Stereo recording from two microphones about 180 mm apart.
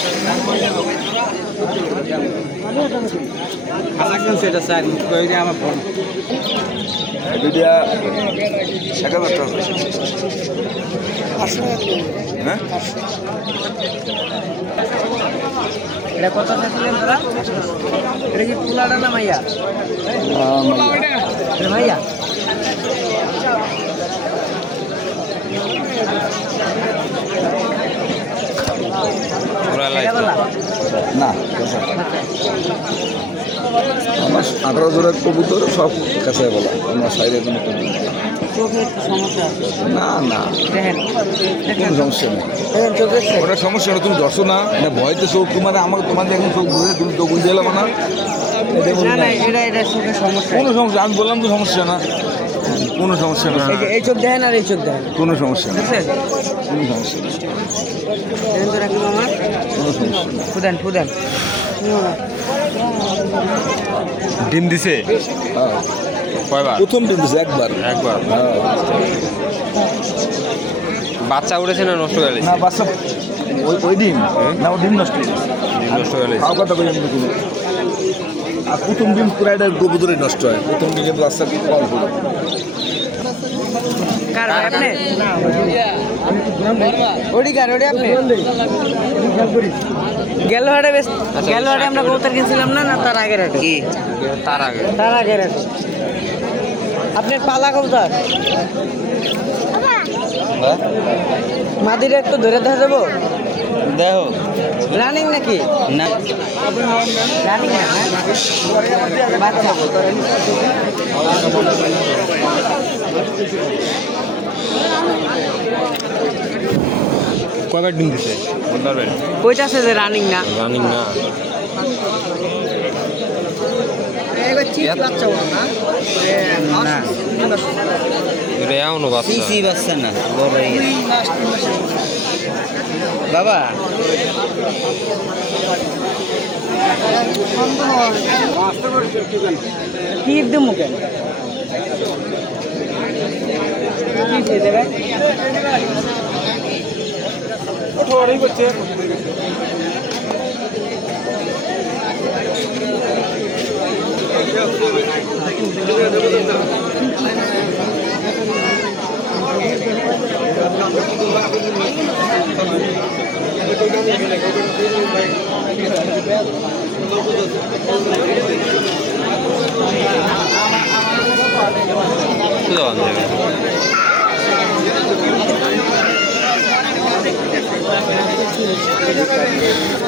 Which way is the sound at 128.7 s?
5° right (ahead or behind).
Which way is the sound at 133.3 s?
60° right (ahead or behind).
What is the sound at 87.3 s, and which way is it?
Speech, 25° left (ahead or behind).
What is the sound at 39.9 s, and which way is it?
Speech, 20° left (ahead or behind).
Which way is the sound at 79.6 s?
20° left (ahead or behind).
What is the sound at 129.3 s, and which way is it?
Speech, 65° right (ahead or behind).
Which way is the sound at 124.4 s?
70° right (ahead or behind).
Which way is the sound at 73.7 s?
25° left (ahead or behind).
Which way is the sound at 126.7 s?
75° right (ahead or behind).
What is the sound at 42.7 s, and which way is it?
Speech, 20° left (ahead or behind).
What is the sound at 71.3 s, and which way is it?
A man's voice, centre (ahead or behind).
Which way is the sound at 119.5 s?
5° right (ahead or behind).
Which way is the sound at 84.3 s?
Centre (ahead or behind).